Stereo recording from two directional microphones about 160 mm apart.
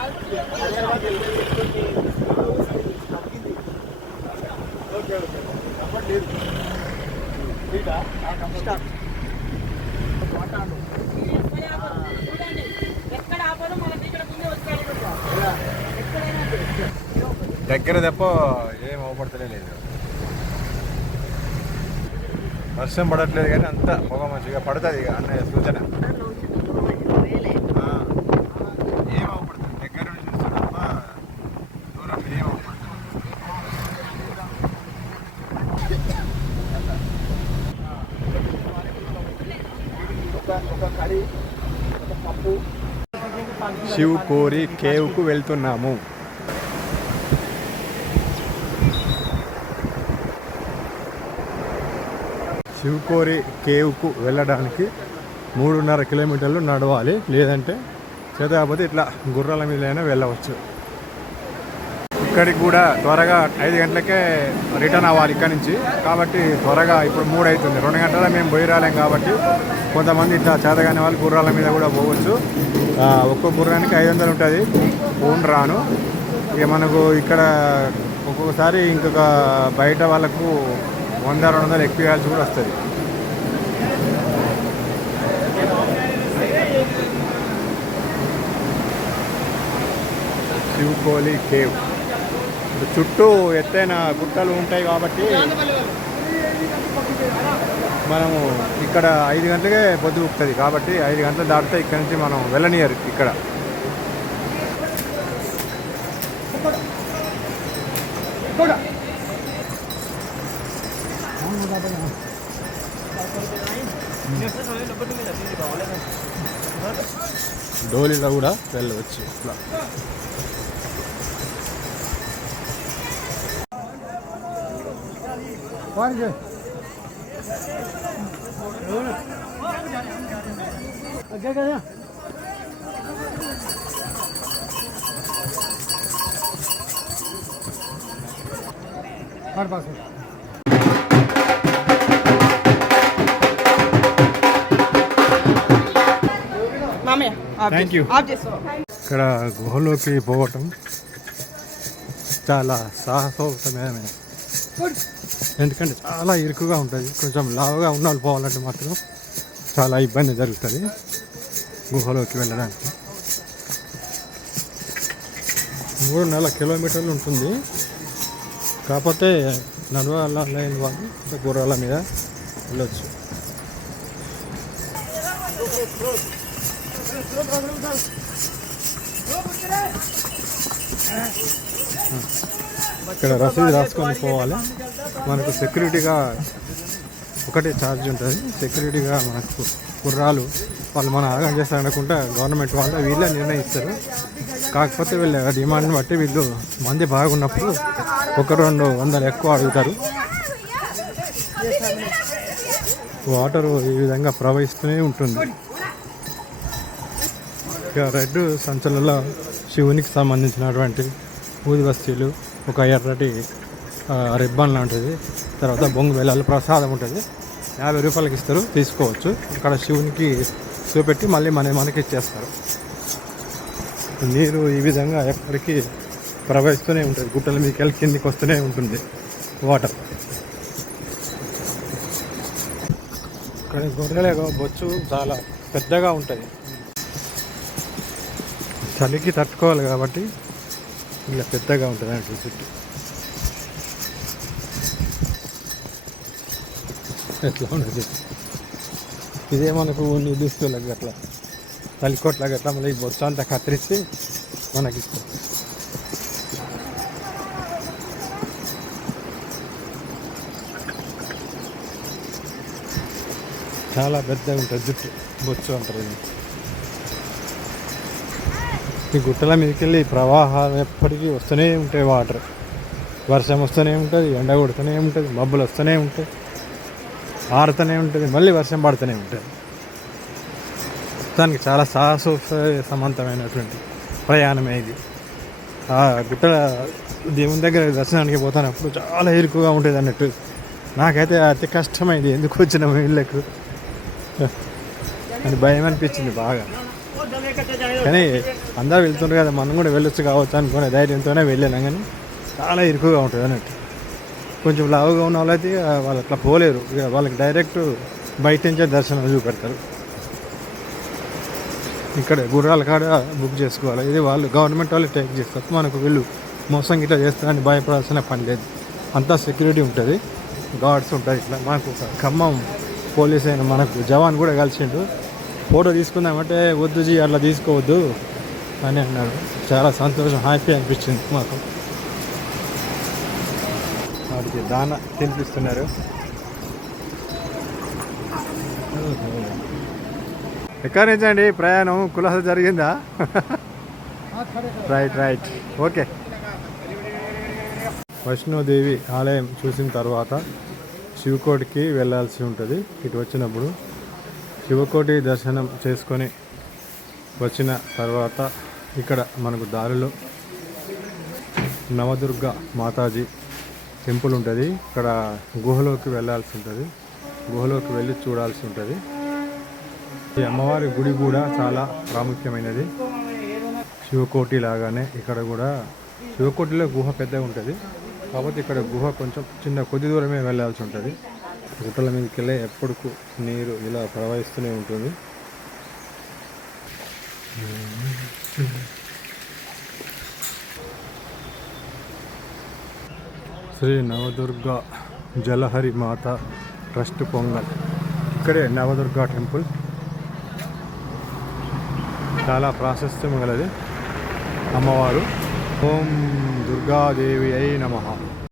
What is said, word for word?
దగ్గర తప్ప ఏం అవపడతలే లేదు. వర్షం పడట్లేదు కానీ అంతా పొగ మంచిగా పడుతుంది ఇక అన్న సూచన. ఏం అవపడుతుంది దగ్గర నుంచి చూస్తే తప్ప దూరం ఏం అవపడుతుంది. శివ్ కోరి కేవ్కు వెళ్తున్నాము. శివకోరి కేవ్కు వెళ్ళడానికి మూడున్నర కిలోమీటర్లు నడవాలి, లేదంటే చేతకపోతే ఇట్లా గుర్రాల మీదైనా వెళ్ళవచ్చు. ఇక్కడికి కూడా త్వరగా ఐదు గంటలకే రిటర్న్ అవ్వాలి ఇక్కడి నుంచి. కాబట్టి త్వరగా ఇప్పుడు మూడు అవుతుంది, రెండు గంటల మేము పోయి రాలేం. కాబట్టి కొంతమంది ఇట్లా చేతగానే వాళ్ళు గుర్రాల మీద కూడా పోవచ్చు. ఒక్కొక్క గుర్రానికి ఐదు వందలు ఉంటుంది ఫోన్ రాను. ఇక మనకు ఇక్కడ ఒక్కొక్కసారి ఇంకొక బయట వాళ్ళకు వంద రెండు వందలు ఎక్కువ ఇవ్వాల్సి కూడా వస్తుంది. శివకోలి కేవ్ చుట్టూ ఎత్తైన గుట్టలు ఉంటాయి కాబట్టి మనము ఇక్కడ ఐదు గంటలకే పొద్దు ఉక్కుతుంది. కాబట్టి ఐదు గంటలు దాటితే ఇక్కడ నుంచి మనం వెళ్ళనియరు. ఇక్కడ డోలీలో కూడా వెళ్ళవచ్చు. ఇట్లా ఇక్కడ గుహలోకి పోవటం చాలా సాహసోపేతమైన, ఎందుకంటే చాలా ఇరుకుగా ఉంటుంది. కొంచెం లావుగా ఉన్న వాళ్ళు పోవాలంటే మాత్రం చాలా ఇబ్బంది జరుగుతుంది గుహలోకి వెళ్ళడానికి. మూడు నాలుగు కిలోమీటర్లు ఉంటుంది. కాకపోతే నడవాల లైన్ వాళ్ళు గుర్రాల మీద వెళ్ళొచ్చు. ఇక్కడ రసీదు రాసుకొని పోవాలి. మనకు సెక్యూరిటీగా ఒకటే ఛార్జ్ ఉంటుంది. సెక్యూరిటీగా మనకు గుర్రాలు వాళ్ళు మన ఆగం చేస్తారనుకుంటా గవర్నమెంట్ వాళ్ళు వీళ్ళే నిర్ణయిస్తారు. కాకపోతే వీళ్ళ డిమాండ్ని బట్టి వీళ్ళు మంది బాగున్నప్పుడు ఒక రెండు వందలు ఎక్కువ అడుగుతారు. వాటరు ఈ విధంగా ప్రవహిస్తూనే ఉంటుంది. ఇక రెడ్ సంచులలో శివునికి సంబంధించినటువంటి ఊది వస్తువులు, ఒక ఎర్రటి రిబ్బన్ లాంటిది, తర్వాత బొంగు వెళ్ళాలి ప్రసాదం ఉంటుంది. యాభై రూపాయలకి ఇస్తారు, తీసుకోవచ్చు. ఇక్కడ శివునికి చూపెట్టి మళ్ళీ మన మనకి ఇచ్చేస్తారు. నీరు ఈ విధంగా ఎక్కడికి ప్రవహిస్తూనే ఉంటుంది, గుట్టల మీదకి వెళ్ళి కిందికి వస్తూనే ఉంటుంది వాటర్. ఇక్కడ గొర్రెల బొచ్చు చాలా పెద్దగా ఉంటుంది, చలికి తట్టుకోవాలి కాబట్టి ఇలా పెద్దగా ఉంటుంది అన్నట్టు చుట్టూ. ఎట్లా ఉంటుంది ఇదే మనకు నిలుస్తులాగా అట్లా తలికోట్లాగా అట్లా మళ్ళీ బొచ్చు అంతా కత్తిరించి మనకి ఇస్తాం. చాలా పెద్దగా ఉంటుంది జుట్టు, బొచ్చు అంటారు. ఈ గుట్టల మీదకి వెళ్ళి ప్రవాహాలు ఎప్పటికీ వస్తూనే ఉంటాయి. వాటర్ వర్షం వస్తూనే ఉంటుంది, ఎండ కొడుతూనే ఉంటుంది, మబ్బులు వస్తూనే ఉంటాయి, ఆరుతూనే ఉంటుంది, మళ్ళీ వర్షం పడుతూనే ఉంటుంది. దానికి చాలా సాహస సమంతమైనటువంటి ప్రయాణమే ఇది. ఆ గుట్టల దేవుని దగ్గర దర్శనానికి పోతున్నప్పుడు చాలా ఇరుకుగా ఉంటుంది అన్నట్టు. నాకైతే అతి కష్టమైంది, ఎందుకు వచ్చిన ఇళ్ళకు అని భయం అనిపించింది బాగా. కానీ అందరూ వెళ్తుంటారు కదా, మనం కూడా వెళ్ళొచ్చు కావచ్చు అనుకునే ధైర్యంతోనే వెళ్ళాను. కానీ చాలా ఇరుకుగా ఉంటుంది అన్నట్టు. కొంచెం లావుగా ఉన్న వాళ్ళైతే వాళ్ళు అట్లా పోలేరు, ఇక వాళ్ళకి డైరెక్ట్ బయట నుంచే దర్శనం చూపెడతారు. ఇక్కడ గుర్రాల కాడ బుక్ చేసుకోవాలి, ఇది వాళ్ళు గవర్నమెంట్ వాళ్ళు టేక్ చేస్తారు. మనకు వీళ్ళు మోసం ఇట్లా చేస్తారని భయపడాల్సిన పని లేదు, అంతా సెక్యూరిటీ ఉంటుంది, గార్డ్స్ ఉంటారు. ఇట్లా మనకు ఖమ్మం పోలీస్ అయిన మనకు జవాన్ కూడా కలిసిండు. ఫోటో తీసుకుందామంటే వద్దు జీ అట్లా తీసుకోవద్దు అని అన్నాడు. చాలా సంతోషం, హ్యాపీ అనిపించింది మాకు. వాడికి దాన తినిపిస్తున్నారు. ఎక్కడి నుంచి అండి ప్రయాణం కులాస జరిగిందా? Right right okay. వైష్ణోదేవి ఆలయం చూసిన తర్వాత శివకోటికి వెళ్ళాల్సి ఉంటుంది. ఇటు వచ్చినప్పుడు శివకోటి దర్శనం చేసుకొని వచ్చిన తర్వాత ఇక్కడ మనకు దారిలో నవదుర్గ మాతాజీ టెంపుల్ ఉంటుంది. ఇక్కడ గుహలోకి వెళ్ళాల్సి ఉంటుంది, గుహలోకి వెళ్ళి చూడాల్సి ఉంటుంది. ఈ అమ్మవారి గుడి కూడా చాలా ప్రాముఖ్యమైనది. శివకోటి లాగానే ఇక్కడ కూడా శివకోటిలో గుహ పెద్దగా ఉంటుంది కాబట్టి ఇక్కడ గుహ కొంచెం చిన్న కొద్ది దూరమే వెళ్ళాల్సి ఉంటుంది. గుట్టల మీదకి వెళ్ళే ఎప్పటికూ నీరు ఇలా ప్రవహిస్తూనే ఉంటుంది. శ్రీ నవదుర్గ జలహరి మాత ట్రస్ట్ పొంగల్, ఇక్కడే నవదుర్గ టెంపుల్, చాలా ప్రాశస్త్యం గలది అమ్మవారు. ఓం దుర్గాదేవి అయి నమః.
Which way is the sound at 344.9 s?
Centre (ahead or behind).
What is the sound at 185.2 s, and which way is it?
Speech, 15° left (ahead or behind).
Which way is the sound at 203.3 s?
25° left (ahead or behind).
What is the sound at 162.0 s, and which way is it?
Speech, 15° left (ahead or behind).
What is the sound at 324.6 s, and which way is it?
Speech, 25° left (ahead or behind).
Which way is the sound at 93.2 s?
10° left (ahead or behind).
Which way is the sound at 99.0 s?
15° left (ahead or behind).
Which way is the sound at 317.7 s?
30° left (ahead or behind).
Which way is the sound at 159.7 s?
20° left (ahead or behind).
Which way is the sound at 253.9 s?
20° left (ahead or behind).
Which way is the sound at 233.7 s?
20° left (ahead or behind).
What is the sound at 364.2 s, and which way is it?
Speech, 5° left (ahead or behind).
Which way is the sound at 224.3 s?
15° left (ahead or behind).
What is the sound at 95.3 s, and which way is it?
Speech, 35° right (ahead or behind).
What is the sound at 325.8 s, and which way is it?
Speech, 40° left (ahead or behind).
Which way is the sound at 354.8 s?
25° left (ahead or behind).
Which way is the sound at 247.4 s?
25° left (ahead or behind).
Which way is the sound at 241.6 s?
15° left (ahead or behind).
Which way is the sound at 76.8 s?
20° left (ahead or behind).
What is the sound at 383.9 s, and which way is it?
Speech, 10° left (ahead or behind).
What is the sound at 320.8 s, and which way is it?
Speech, 15° left (ahead or behind).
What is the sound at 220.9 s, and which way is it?
Speech, 30° left (ahead or behind).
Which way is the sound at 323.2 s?
25° left (ahead or behind).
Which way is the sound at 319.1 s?
35° left (ahead or behind).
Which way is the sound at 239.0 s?
15° left (ahead or behind).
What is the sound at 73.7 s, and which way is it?
Speech, 20° left (ahead or behind).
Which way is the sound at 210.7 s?
25° left (ahead or behind).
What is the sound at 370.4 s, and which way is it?
Speech, 10° left (ahead or behind).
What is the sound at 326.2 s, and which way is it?
Speech, 25° left (ahead or behind).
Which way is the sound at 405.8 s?
10° left (ahead or behind).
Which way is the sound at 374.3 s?
10° left (ahead or behind).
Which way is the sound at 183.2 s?
25° left (ahead or behind).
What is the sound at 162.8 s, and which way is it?
Music, 80° right.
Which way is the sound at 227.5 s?
10° left (ahead or behind).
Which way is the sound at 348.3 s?
25° left (ahead or behind).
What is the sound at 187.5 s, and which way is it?
Speech, 15° left (ahead or behind).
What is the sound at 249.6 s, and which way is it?
Speech, 30° left (ahead or behind).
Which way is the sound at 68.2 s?
10° left (ahead or behind).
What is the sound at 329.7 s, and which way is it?
Speech, 30° left (ahead or behind).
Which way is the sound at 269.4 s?
20° left (ahead or behind).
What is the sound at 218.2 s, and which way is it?
Speech, 25° left (ahead or behind).